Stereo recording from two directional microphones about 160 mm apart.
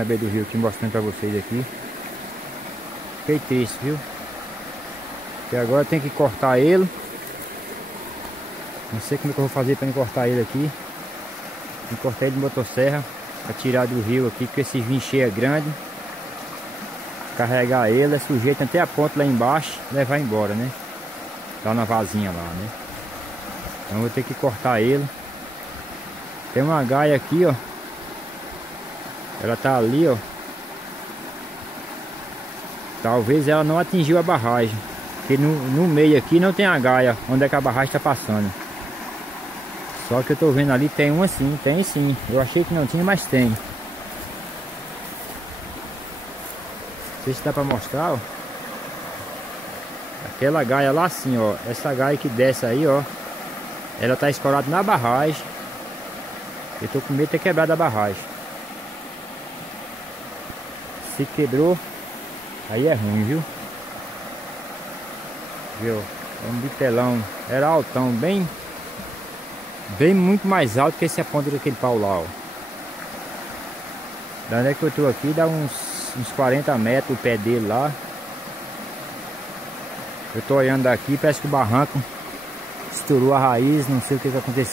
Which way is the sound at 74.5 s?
15° right (ahead or behind).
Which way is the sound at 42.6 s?
25° right (ahead or behind).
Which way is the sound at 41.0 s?
10° right (ahead or behind).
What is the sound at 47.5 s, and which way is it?
Speech, 5° left (ahead or behind).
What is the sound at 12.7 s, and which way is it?
Speech, 10° right (ahead or behind).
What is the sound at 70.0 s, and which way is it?
Speech, 5° right (ahead or behind).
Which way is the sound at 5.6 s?
5° right (ahead or behind).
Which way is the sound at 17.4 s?
15° right (ahead or behind).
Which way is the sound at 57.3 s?
10° right (ahead or behind).